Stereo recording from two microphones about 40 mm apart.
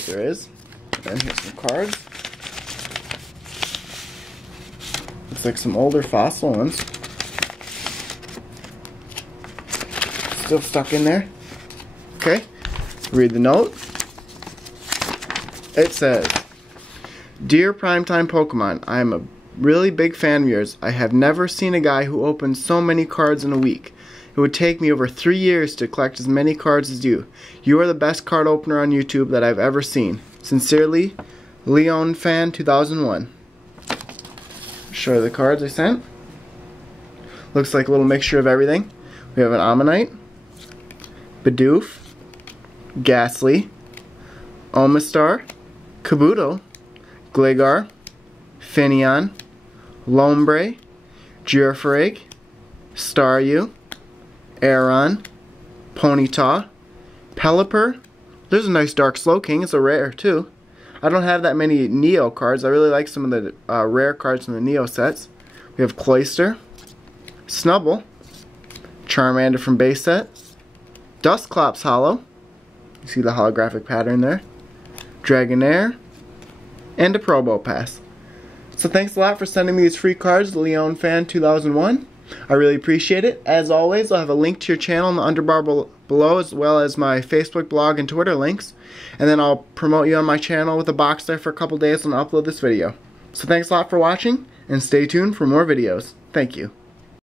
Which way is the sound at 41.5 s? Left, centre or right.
Right.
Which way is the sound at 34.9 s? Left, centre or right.
Centre.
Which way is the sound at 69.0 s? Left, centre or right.
Centre.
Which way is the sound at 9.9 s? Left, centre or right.
Left.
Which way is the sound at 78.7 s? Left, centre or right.
Right.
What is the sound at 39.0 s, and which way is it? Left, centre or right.
Speech, centre.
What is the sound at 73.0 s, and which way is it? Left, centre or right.
Speech, right.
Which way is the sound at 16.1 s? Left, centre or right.
Centre.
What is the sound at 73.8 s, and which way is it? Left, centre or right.
Speech, centre.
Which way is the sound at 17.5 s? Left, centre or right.
Centre.